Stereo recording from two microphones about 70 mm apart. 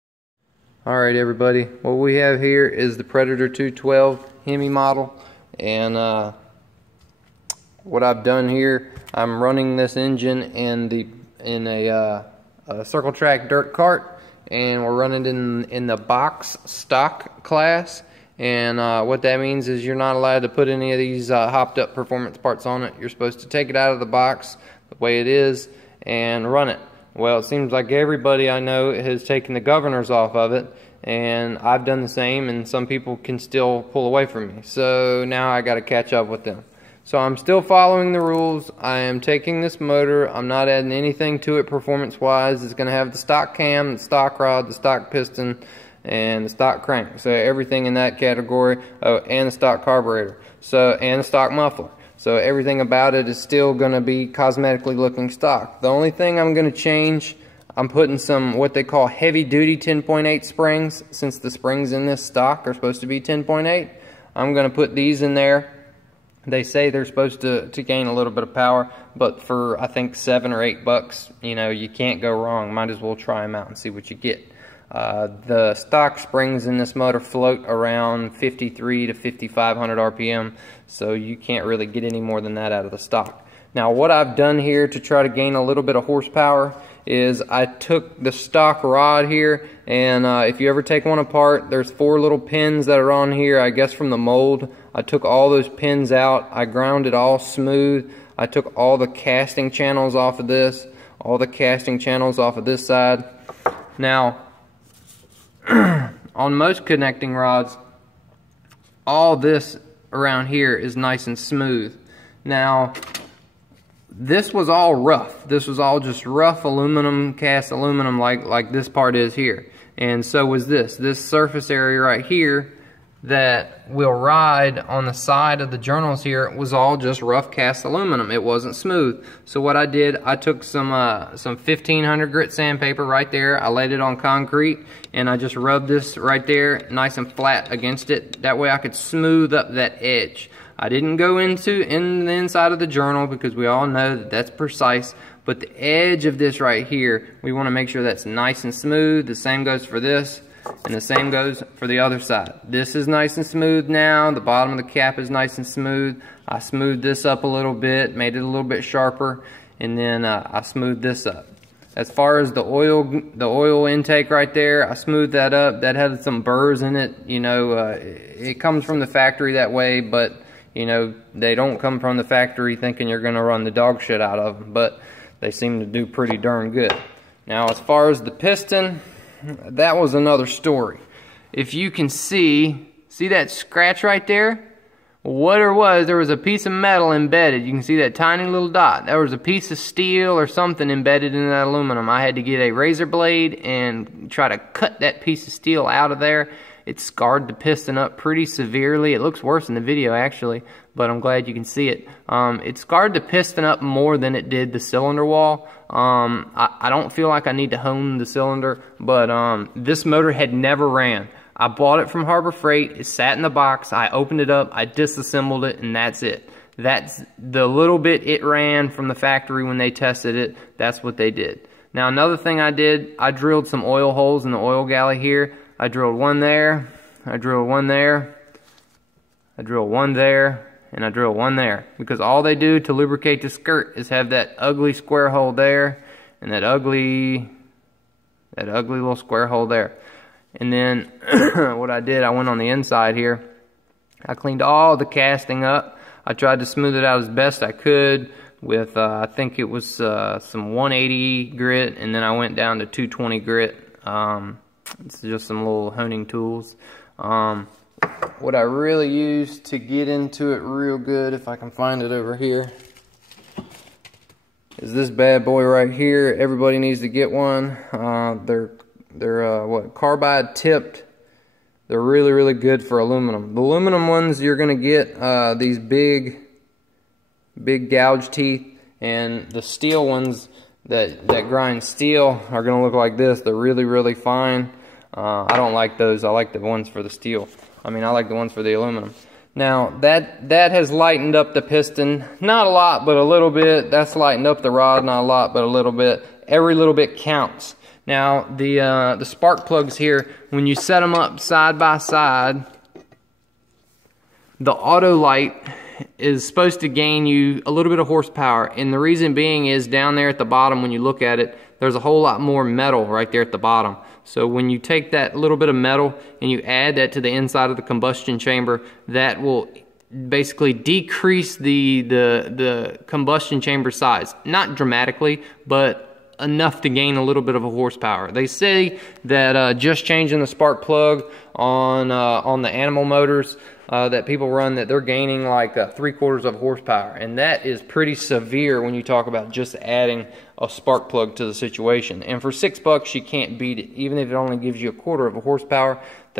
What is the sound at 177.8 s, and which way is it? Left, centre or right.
Speech, left.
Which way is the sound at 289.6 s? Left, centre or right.
Left.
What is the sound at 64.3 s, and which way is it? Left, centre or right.
Speech, left.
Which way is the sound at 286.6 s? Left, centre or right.
Left.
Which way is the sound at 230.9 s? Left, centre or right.
Left.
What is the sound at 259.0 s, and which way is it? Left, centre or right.
Speech, left.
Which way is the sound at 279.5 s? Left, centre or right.
Left.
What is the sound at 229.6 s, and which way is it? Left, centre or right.
Speech, left.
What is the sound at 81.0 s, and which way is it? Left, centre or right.
Speech, left.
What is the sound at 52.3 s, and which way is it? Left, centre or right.
Speech, left.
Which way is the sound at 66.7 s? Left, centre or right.
Left.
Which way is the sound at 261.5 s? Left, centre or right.
Left.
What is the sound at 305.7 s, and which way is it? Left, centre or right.
Speech, centre.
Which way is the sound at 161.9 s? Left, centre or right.
Left.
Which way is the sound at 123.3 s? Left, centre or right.
Centre.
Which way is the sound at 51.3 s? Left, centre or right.
Centre.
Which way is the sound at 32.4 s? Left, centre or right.
Centre.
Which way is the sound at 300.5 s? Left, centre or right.
Centre.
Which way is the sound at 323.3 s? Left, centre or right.
Centre.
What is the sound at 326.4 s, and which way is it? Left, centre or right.
A man's voice, centre.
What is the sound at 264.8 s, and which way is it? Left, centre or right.
Speech, left.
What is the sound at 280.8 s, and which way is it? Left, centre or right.
Speech, left.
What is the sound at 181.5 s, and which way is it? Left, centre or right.
Speech, centre.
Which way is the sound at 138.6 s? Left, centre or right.
Centre.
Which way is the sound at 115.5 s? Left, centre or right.
Left.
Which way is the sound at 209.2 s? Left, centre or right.
Left.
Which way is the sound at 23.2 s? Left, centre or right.
Centre.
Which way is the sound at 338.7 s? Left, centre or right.
Centre.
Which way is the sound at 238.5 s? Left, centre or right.
Left.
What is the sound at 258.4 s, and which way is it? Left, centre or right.
Speech, left.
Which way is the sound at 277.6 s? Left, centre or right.
Left.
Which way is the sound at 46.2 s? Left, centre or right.
Left.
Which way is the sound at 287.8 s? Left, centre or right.
Right.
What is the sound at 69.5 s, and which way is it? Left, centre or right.
Speech, centre.